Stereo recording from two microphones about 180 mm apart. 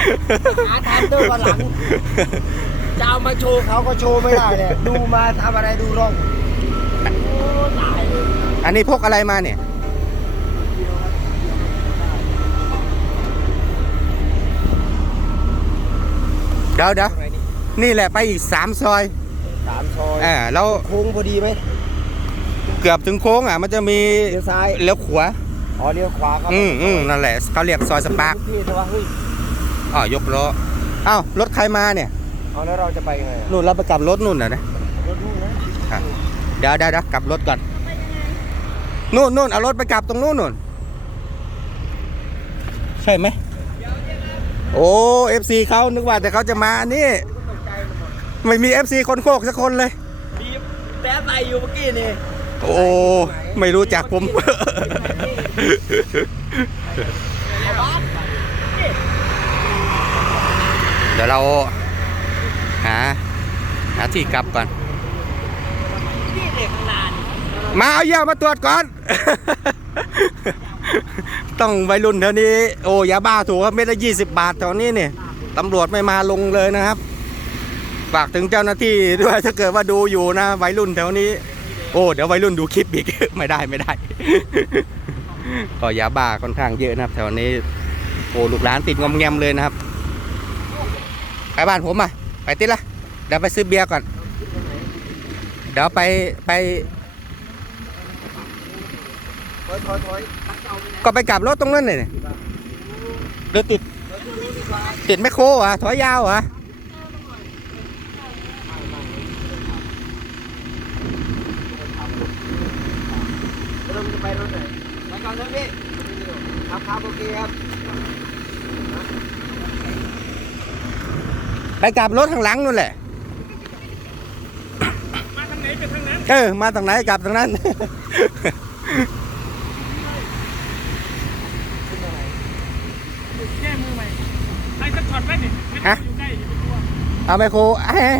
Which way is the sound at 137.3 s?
20° right (ahead or behind).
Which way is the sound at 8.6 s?
20° left (ahead or behind).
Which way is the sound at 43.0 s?
35° left (ahead or behind).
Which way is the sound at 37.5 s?
35° left (ahead or behind).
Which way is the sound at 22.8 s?
Centre (ahead or behind).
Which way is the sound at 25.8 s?
40° right (ahead or behind).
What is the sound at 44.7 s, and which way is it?
Speech, 15° left (ahead or behind).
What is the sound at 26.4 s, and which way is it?
Speech, centre (ahead or behind).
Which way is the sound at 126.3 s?
5° left (ahead or behind).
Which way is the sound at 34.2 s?
10° left (ahead or behind).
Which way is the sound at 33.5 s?
15° right (ahead or behind).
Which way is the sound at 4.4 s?
70° left (ahead or behind).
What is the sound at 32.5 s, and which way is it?
Speech, 30° right (ahead or behind).